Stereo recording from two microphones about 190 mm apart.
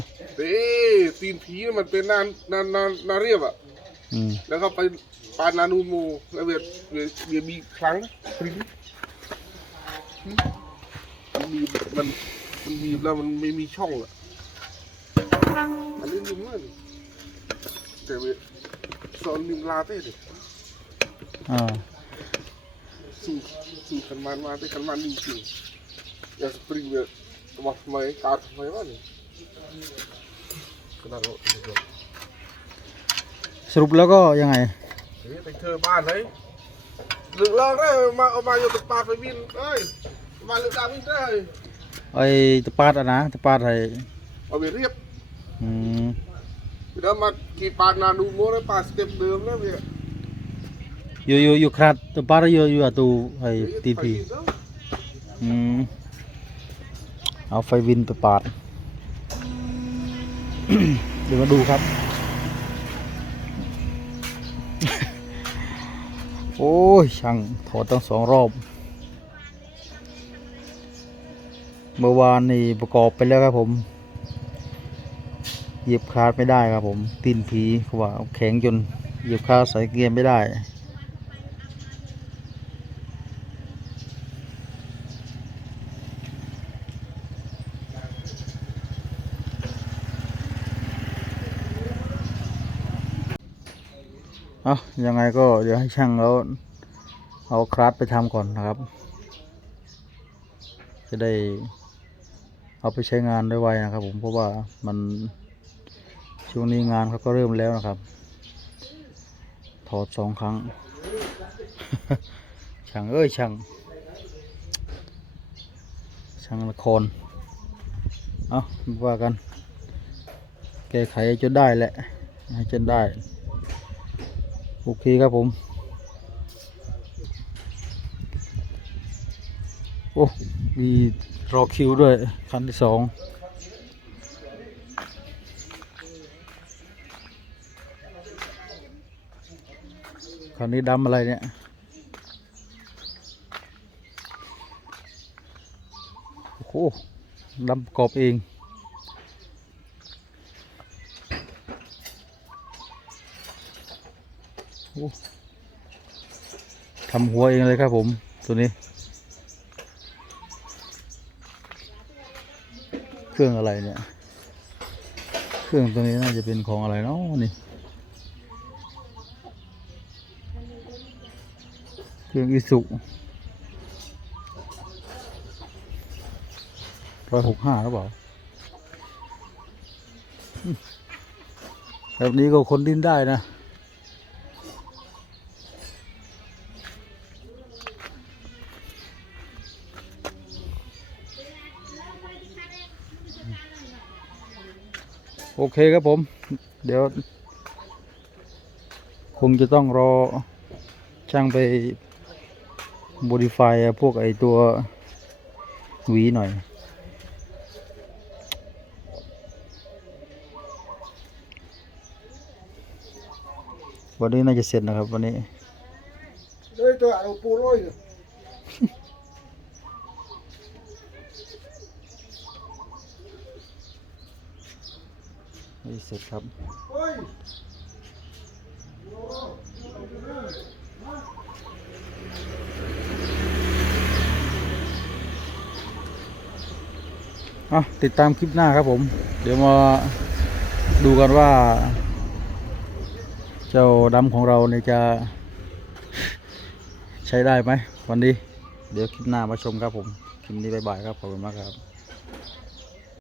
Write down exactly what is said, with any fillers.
เฮ้ตีนผีมันเป็นนานานานาเรียบอ่ะแล้วก็ไปปานานูโมแล้วเวียเวียเวียมีครั้งมันมีมันมันมีแล้วมันไม่มีช่องอ่ะอันนี้ยุ่งมากแต่เวียสอนนิมลาเต้ดิอ่าสู้สู้ขันมันมาเต้ขันมันจริงๆอย่าสปริงเวียวัดทำไมการทำไมวะเนี่ยสรุปแล้วก็ยังไงไปเธอบ้านเลยหลุดลองได้มาเอามาอยู่ตะปาดไปบินเอ้ยมาหลุดตาบินได้ไอ้ตะปาดอ่ะนะตะปาดอะไรเอาไปเรียบอืมเดี๋ยวมากี่ปาดนาดูโม่ได้ปาดสเต็ปเดิมแล้วเนี่ยอยู่อยู่อยู่คราดตะปาดอยู่อยู่อ่ะตูไอ้ตีพีอืมเอาไฟวินไปปาดเดี๋ยวมาดูครับโอ้ยช่างถอดตั้งสองรอบเมื่อวานนี่ประกอบไปแล้วครับผมเหยียบคลาดไม่ได้ครับผมตีนผีเขาว่าแข็งจนเหยียบคลาดใส่เกียร์ไม่ได้เอายังไงก็เดี๋ยวให้ช่างแล้วเอาคลาสไปทำก่อนนะครับจะได้เอาไปใช้งานได้ไวนะครับผมเพราะว่ามันช่วงนี้งานเขาก็เริ่มแล้วนะครับถอดสองครั้ง ช่างเอ้ยช่างช่างละครเอาว่ากันแก้ไขจนได้แหละให้จนได้โอเคครับผมโอ้มีรอคิวด้วยคันที่สองคันนี้ดำอะไรเนี่ยโอ้โหดำประกอบเองทำหัวเองเลยครับผมตัวนี้เครื่องอะไรเนี่ยเครื่องตัวนี้น่าจะเป็นของอะไรเนาะนี่เครื่องอิสุร้อยหกห้าหรือเปล่าแบบนี้ก็คนดิ้นได้นะโอเคครับผมเดี๋ยวคงจะต้องรอช่างไปโมดิฟายพวกไอตัวหวีหน่อยวันนี้น่าจะเสร็จนะครับวันนี้ด้วยตัวเอาปูร้อยไม่เสร็จครับอ่ะติดตามคลิปหน้าครับผมเดี๋ยวมาดูกันว่าเจ้าดำของเราเนี่ยจะใช้ได้ไหมวันนี้เดี๋ยวคลิปหน้ามาชมครับผมคลิปนี้บ๊ายบายครับขอบคุณมากครับ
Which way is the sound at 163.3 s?
15° left (ahead or behind).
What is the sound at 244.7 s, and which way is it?
Speech, 10° left (ahead or behind).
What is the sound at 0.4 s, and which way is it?
Speech, 5° right (ahead or behind).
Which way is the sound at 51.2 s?
10° left (ahead or behind).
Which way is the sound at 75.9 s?
15° left (ahead or behind).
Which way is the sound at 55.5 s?
10° left (ahead or behind).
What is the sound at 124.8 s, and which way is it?
Speech, 35° left (ahead or behind).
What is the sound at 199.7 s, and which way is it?
Speech, 20° left (ahead or behind).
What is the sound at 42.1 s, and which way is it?
Speech, 10° left (ahead or behind).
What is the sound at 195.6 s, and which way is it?
Speech, 5° left (ahead or behind).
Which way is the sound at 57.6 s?
10° left (ahead or behind).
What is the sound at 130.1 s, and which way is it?
Speech, 35° left (ahead or behind).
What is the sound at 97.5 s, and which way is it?
Speech, 20° left (ahead or behind).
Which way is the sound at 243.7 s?
45° left (ahead or behind).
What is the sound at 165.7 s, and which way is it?
Speech, 10° left (ahead or behind).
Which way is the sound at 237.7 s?
10° left (ahead or behind).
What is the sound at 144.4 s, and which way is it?
Rodents, 15° left (ahead or behind).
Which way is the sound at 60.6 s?
10° left (ahead or behind).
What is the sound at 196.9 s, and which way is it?
Speech, 10° left (ahead or behind).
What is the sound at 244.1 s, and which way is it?
Speech, 30° left (ahead or behind).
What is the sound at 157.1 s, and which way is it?
Speech, centre (ahead or behind).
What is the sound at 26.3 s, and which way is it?
Speech, 20° right (ahead or behind).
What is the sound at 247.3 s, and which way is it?
Speech, 5° left (ahead or behind).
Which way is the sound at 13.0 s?
Centre (ahead or behind).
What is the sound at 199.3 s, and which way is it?
Speech, 45° left (ahead or behind).